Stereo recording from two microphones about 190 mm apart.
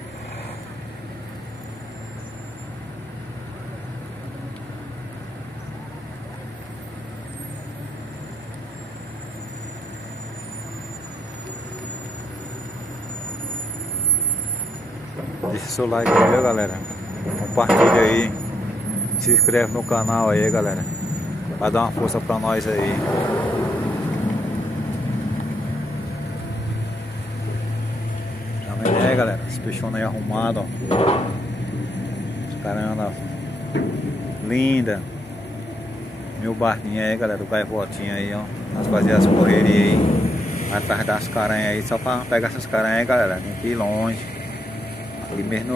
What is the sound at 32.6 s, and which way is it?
Speech, 10° left (ahead or behind).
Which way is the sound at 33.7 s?
65° left (ahead or behind).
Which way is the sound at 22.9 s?
15° left (ahead or behind).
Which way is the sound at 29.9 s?
5° left (ahead or behind).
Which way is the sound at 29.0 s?
5° left (ahead or behind).